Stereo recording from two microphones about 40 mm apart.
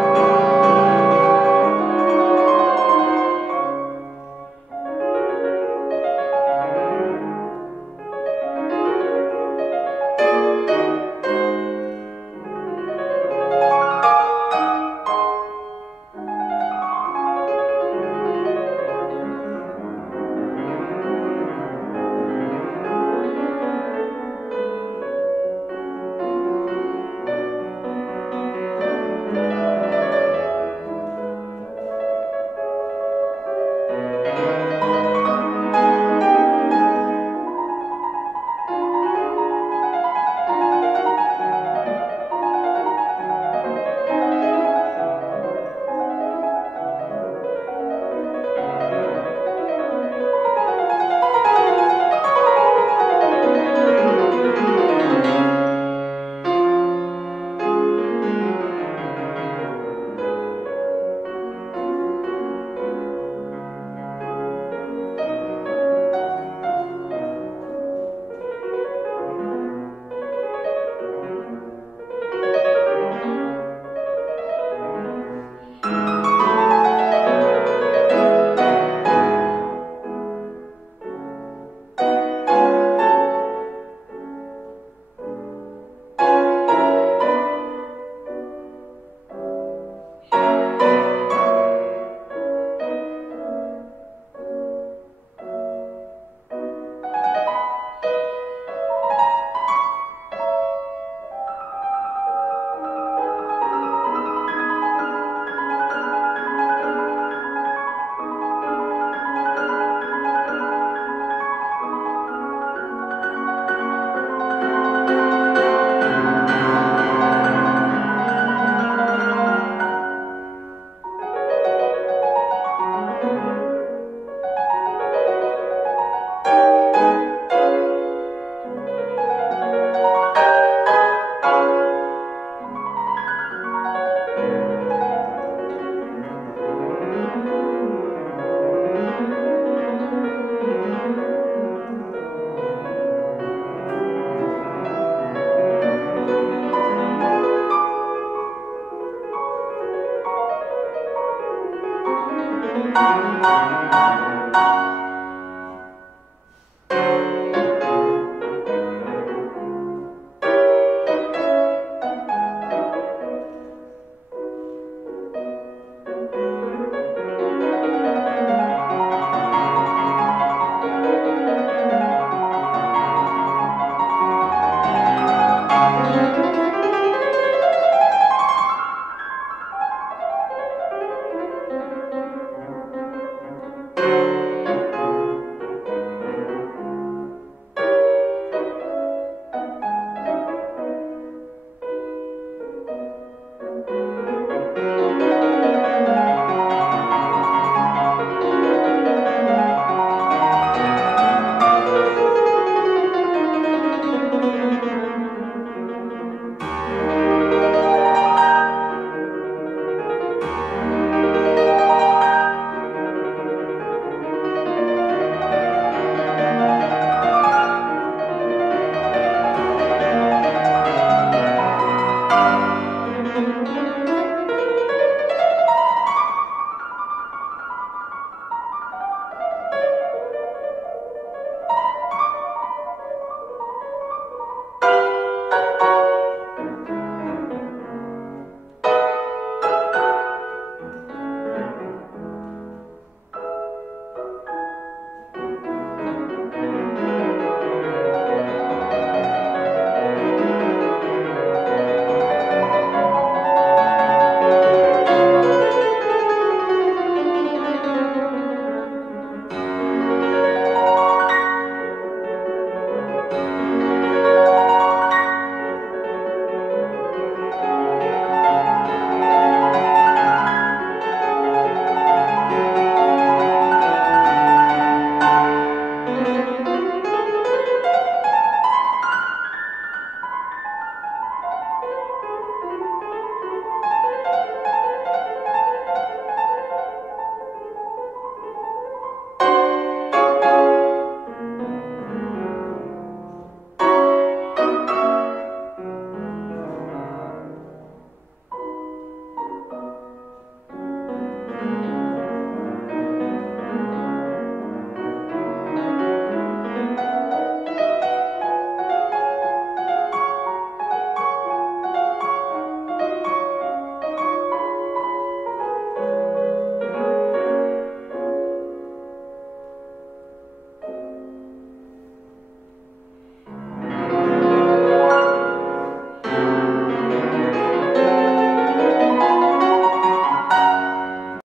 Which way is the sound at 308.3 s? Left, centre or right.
Centre.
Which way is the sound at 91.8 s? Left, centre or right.
Centre.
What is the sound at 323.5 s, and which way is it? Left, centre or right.
Music, centre.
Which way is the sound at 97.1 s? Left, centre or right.
Centre.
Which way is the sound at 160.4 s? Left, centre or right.
Centre.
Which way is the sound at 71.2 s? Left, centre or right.
Centre.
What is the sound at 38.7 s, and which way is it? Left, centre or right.
Music, centre.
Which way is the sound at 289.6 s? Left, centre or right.
Centre.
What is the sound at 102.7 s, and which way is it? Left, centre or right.
Music, centre.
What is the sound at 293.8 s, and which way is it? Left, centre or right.
Music, centre.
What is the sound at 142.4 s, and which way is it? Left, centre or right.
Music, centre.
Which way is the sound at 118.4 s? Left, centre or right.
Centre.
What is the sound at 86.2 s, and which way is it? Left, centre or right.
Music, centre.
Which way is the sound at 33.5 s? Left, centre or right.
Centre.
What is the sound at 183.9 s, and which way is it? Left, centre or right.
Music, centre.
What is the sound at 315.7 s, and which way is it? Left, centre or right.
Music, centre.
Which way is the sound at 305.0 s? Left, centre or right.
Centre.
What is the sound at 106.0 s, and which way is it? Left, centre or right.
Music, centre.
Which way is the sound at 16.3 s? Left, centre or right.
Centre.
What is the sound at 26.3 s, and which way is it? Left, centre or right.
Music, centre.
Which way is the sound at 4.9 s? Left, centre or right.
Centre.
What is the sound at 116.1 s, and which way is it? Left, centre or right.
Music, centre.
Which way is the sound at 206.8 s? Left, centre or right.
Centre.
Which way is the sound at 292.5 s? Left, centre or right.
Centre.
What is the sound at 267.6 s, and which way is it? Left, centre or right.
Music, centre.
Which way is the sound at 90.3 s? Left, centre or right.
Centre.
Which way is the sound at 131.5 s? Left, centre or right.
Centre.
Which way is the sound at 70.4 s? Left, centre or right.
Centre.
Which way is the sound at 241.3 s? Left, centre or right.
Centre.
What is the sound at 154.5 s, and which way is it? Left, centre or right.
Music, centre.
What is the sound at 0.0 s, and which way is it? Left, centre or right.
Music, centre.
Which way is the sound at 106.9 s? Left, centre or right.
Centre.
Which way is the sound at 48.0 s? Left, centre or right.
Centre.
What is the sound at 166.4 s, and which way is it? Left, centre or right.
Music, centre.